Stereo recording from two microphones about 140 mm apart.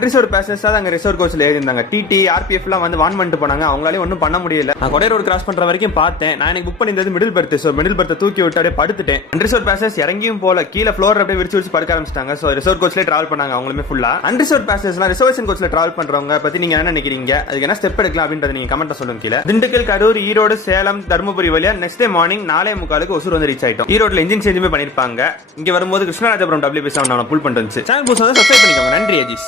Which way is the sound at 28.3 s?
Centre (ahead or behind).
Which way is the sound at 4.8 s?
40° left (ahead or behind).